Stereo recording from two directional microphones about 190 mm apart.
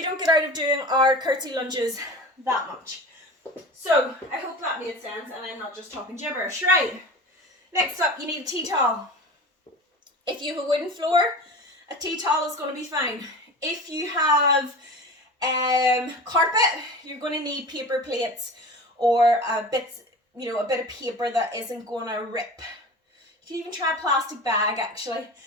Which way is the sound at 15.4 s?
20° right (ahead or behind).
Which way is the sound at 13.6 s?
20° right (ahead or behind).